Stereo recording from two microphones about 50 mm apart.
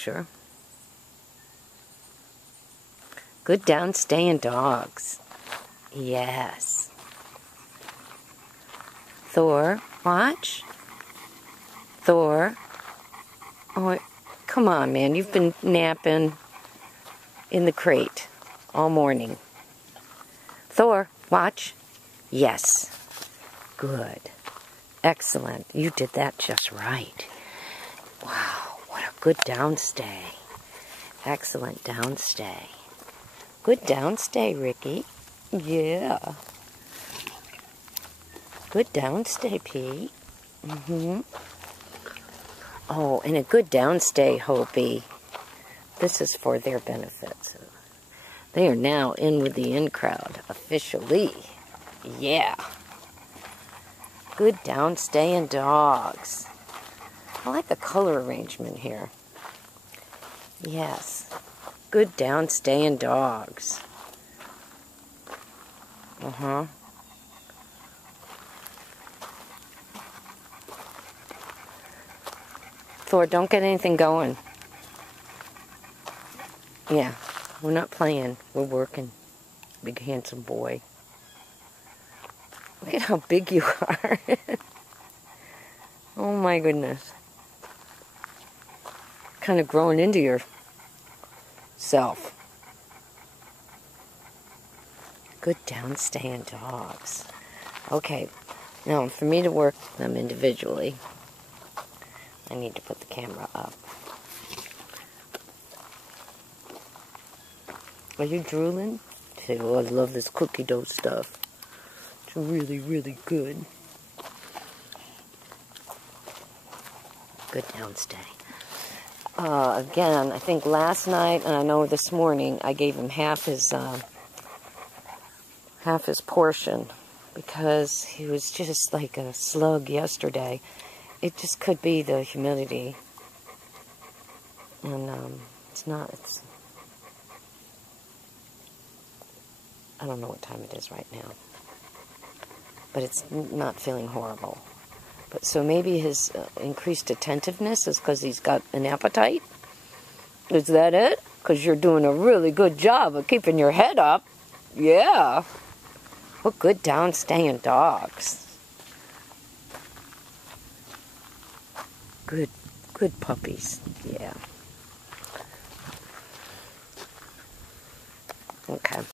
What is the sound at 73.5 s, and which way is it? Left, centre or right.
Speech, right.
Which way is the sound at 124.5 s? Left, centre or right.
Right.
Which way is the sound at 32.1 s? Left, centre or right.
Right.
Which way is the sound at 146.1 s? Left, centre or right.
Centre.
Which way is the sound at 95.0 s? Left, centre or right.
Centre.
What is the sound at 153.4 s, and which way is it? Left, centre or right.
Speech, centre.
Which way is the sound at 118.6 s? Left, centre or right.
Right.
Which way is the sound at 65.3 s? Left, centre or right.
Centre.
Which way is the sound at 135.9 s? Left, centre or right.
Right.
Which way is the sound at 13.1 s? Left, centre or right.
Centre.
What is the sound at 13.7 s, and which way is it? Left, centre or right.
Speech, centre.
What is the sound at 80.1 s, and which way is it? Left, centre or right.
Speech, centre.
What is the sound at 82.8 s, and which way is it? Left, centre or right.
Speech, centre.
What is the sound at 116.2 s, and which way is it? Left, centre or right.
Walk, centre.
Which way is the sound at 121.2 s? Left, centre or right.
Right.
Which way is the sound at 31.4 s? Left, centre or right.
Right.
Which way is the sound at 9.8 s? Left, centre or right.
Centre.